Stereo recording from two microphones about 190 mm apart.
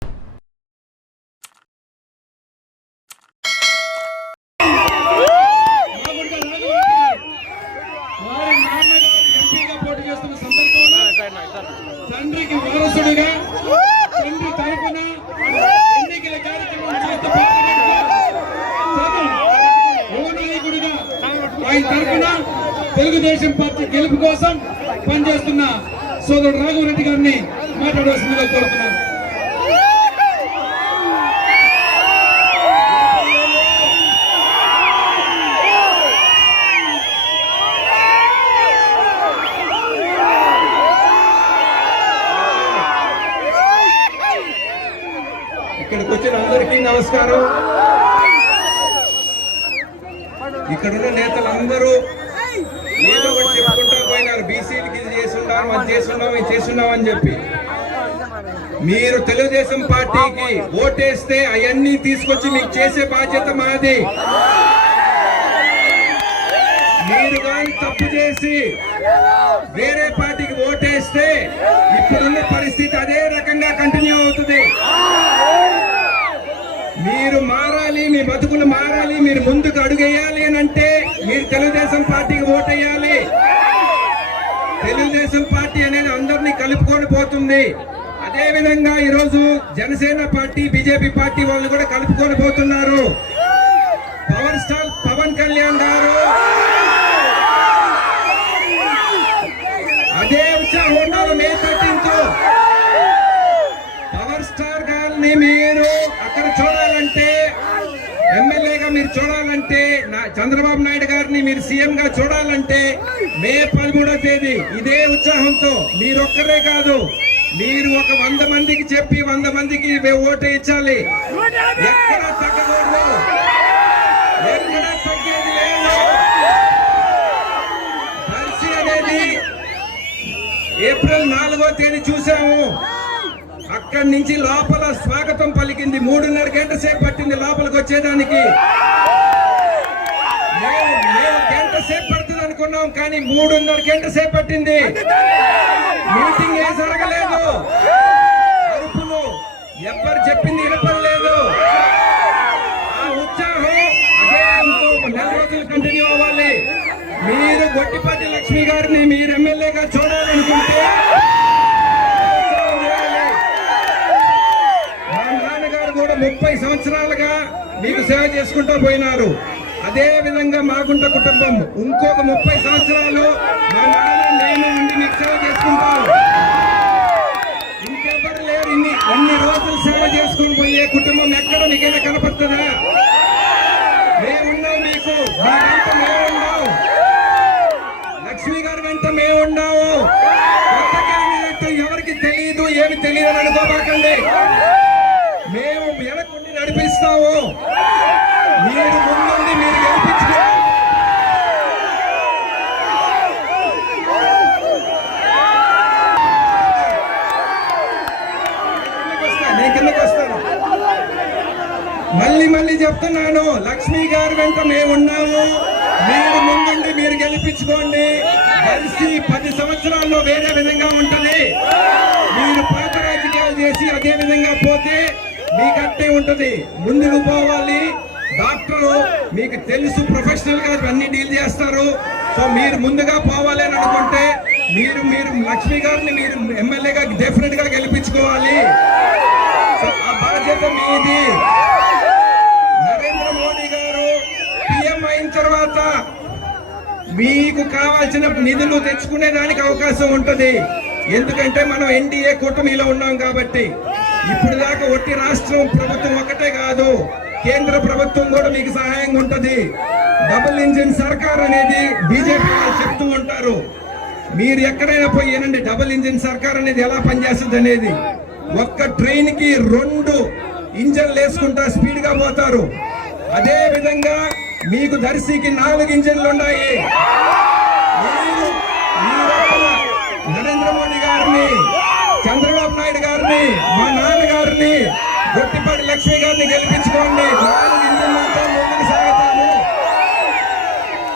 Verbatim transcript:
తండ్రికి వారసుడిగా తండ్రి తరఫున ఎన్నికల కార్యక్రమం చేస్తూ యువనాయకుడిగా ఆయన తరఫున తెలుగుదేశం పార్టీ గెలుపు కోసం పనిచేస్తున్న సోదరుడు రాఘవరెడ్డి గారిని మాట్లాడవలసిందిగా కోరుతున్నాను. ఇక్కడికి వచ్చిన అందరికీ నమస్కారం. ఇక్కడున్న నేతలందరూ ఏదో ఒకటి చెప్పుకుంటూ పోయినారు. బీసీలకి ఇది చేస్తున్నాం, అది చేస్తున్నాం, ఇది చేస్తున్నాం అని చెప్పి. మీరు తెలుగుదేశం పార్టీకి ఓటేస్తే అవన్నీ తీసుకొచ్చి మీకు చేసే బాధ్యత మాది. మీరు కానీ తప్పు చేసి వేరే పార్టీకి ఓటేస్తే ఇప్పుడున్న పరిస్థితి అదే రకంగా కంటిన్యూ అవుతుంది. మీరు మారాలి, మీ బతుకులు మారాలి, మీరు ముందుకు అడుగేయాలి అని అంటే మీరు తెలుగుదేశం పార్టీకి ఓటేయాలి. తెలుగుదేశం పార్టీ అనేది అందరినీ కలుపుకొని పోతుంది. అదేవిధంగా ఈరోజు జనసేన పార్టీ, బీజేపీ పార్టీ వాళ్ళు కూడా కలుపుకొని పోతున్నారు. పవర్ స్టార్ పవన్ కళ్యాణ్ గారు అదే ఉత్సాహం ఉండాలి. మే థర్టీన్త్ పవర్ స్టార్ గారిని మీరు అక్కడ చూడాలంటే, ఎమ్మెల్యేగా మీరు చూడాలంటే, చంద్రబాబు నాయుడు గారిని మీరు సీఎం గా చూడాలంటే మే పదమూడవ తేదీ ఇదే ఉత్సాహంతో మీరొక్కరే కాదు, మీరు ఒక వంద మందికి చెప్పి వంద మందికి ఓటు ఇచ్చాలి. ఎక్కడ తగ్గకూడదు, ఎక్కడ తగ్గేది లేదు. దర్శి అనేది ఏప్రిల్ నాలుగో తేదీ చూసాము. అక్కడి నుంచి లోపల స్వాగతం పలికింది. మూడున్నర గంట సేపు పట్టింది లోపలికి వచ్చేదానికి. మేము గంట సేపు పడుతుంది అనుకున్నాం, కానీ మూడున్నర గంట సేపు పట్టింది. మీటింగ్ ఏ జరగలేదు. అరుపులు ఎవరు చెప్పింది వినపడలేదు. ఆ ఉత్సాహం అదే నెల రోజులు కంటిన్యూ అవ్వాలి. మీరు గొట్టిపాటి లక్ష్మి గారిని మీరు ఎమ్మెల్యేగా చూడాలనుకుంటే కూడా ముప్పై సంవత్సరాలుగా మీకు సేవ చేసుకుంటూ పోయినారు. అదే విధంగా మాగుంట కుటుంబం ఇంకొక ముప్పై సంవత్సరాలు మా నాన్న నేను ఉండి మీకు సేవ చేసుకుంటాను. ఇంకెవరు లేరు. ఇన్ని అన్ని రోజులు సేవ చేసుకుని పోయే కుటుంబం ఎక్కడ మీకైనా కనపడుతుందా? మేమున్నాం, మీకు మా వెంట మేమున్నాం, లక్ష్మి గారి వెంట మేమున్నాము. కొత్త క్యాండిడేట్ ఎవరికి తెలియదు, ఏమి తెలియదు అని అనుకోబాకండి. మేము వెనకుండి నడిపిస్తాము. మీరు ముందుండి మీరు గెలిపించుకో. నేను కిందకి వస్తాను. మళ్ళీ మళ్ళీ చెప్తున్నాను, లక్ష్మీ గారి వెంట మేము ఉన్నాము. మీరు ముందుండి మీరు గెలిపించుకోండి. కలిసి పది సంవత్సరాల్లో వేరే విధంగా ఉంటుంది. మీరు పాత రాజకీయాలు చేసి అదే విధంగా పోతే మీకట్టే ఉంటది. ముందుకు పోవాలి. డాక్టరు మీకు తెలుసు, ప్రొఫెషనల్ గా అన్ని డీల్ చేస్తారు. సో మీరు ముందుగా పోవాలి అని అనుకుంటే మీరు మీరు లక్ష్మి గారిని మీరు ఎమ్మెల్యేగా డెఫినెట్ గా గెలిపించుకోవాలి. సో ఆ బాధ్యత మీది. నరేంద్ర మోడీ గారు పిఎం అయిన తర్వాత మీకు కావాల్సిన నిధులు తెచ్చుకునే దానికి అవకాశం ఉంటది. ఎందుకంటే మనం ఎన్డీఏ కూటమిలో ఉన్నాం కాబట్టి. ఇప్పుడు దాకా ఒట్టి రాష్ట్రం ప్రభుత్వం ఒకటే కాదు, కేంద్ర ప్రభుత్వం కూడా మీకు సహాయంగా ఉంటది. డబుల్ ఇంజిన్ సర్కార్ అనేది బీజేపీ చెప్తూ ఉంటారు. మీరు ఎక్కడైనా పోయి ఏనండి డబుల్ ఇంజిన్ సర్కార్ అనేది ఎలా పనిచేస్తుంది అనేది. ఒక్క ట్రైన్ కి రెండు ఇంజన్లు వేసుకుంటా స్పీడ్ గా పోతారు. అదే విధంగా మీకు దర్శికి నాలుగు ఇంజన్లు ఉన్నాయి. నరేంద్ర మోడీ గారిని, చంద్రబాబు నాయుడు గారిని, మా నాన్నగారిని, గొట్టిపాటి లక్ష్మి గారిని గెలిపించుకోండి. నాలుగు ఇంజన్లతో ముందుకు సాగుతాము.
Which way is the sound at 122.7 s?
55° right (ahead or behind).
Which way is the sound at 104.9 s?
60° right (ahead or behind).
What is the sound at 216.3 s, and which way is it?
A man's voice, 60° right (ahead or behind).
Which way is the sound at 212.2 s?
60° right (ahead or behind).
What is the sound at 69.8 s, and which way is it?
A man's voice, 60° right (ahead or behind).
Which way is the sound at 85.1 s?
60° right (ahead or behind).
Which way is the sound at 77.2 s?
60° right (ahead or behind).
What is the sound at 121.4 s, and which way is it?
A man's voice, 50° right (ahead or behind).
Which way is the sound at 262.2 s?
15° right (ahead or behind).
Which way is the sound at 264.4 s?
60° right (ahead or behind).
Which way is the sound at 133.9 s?
60° right (ahead or behind).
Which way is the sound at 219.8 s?
60° right (ahead or behind).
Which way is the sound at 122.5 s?
35° right (ahead or behind).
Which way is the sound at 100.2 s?
60° right (ahead or behind).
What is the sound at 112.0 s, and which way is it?
A man's voice, 60° right (ahead or behind).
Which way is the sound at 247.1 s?
60° right (ahead or behind).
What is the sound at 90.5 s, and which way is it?
A man's voice, 60° right (ahead or behind).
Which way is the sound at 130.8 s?
60° right (ahead or behind).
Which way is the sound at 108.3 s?
60° right (ahead or behind).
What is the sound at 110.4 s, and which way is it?
A man's voice, 60° right (ahead or behind).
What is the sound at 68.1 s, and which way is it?
A man's voice, 60° right (ahead or behind).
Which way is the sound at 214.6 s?
60° right (ahead or behind).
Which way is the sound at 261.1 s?
60° right (ahead or behind).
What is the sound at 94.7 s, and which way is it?
A man's voice, 60° right (ahead or behind).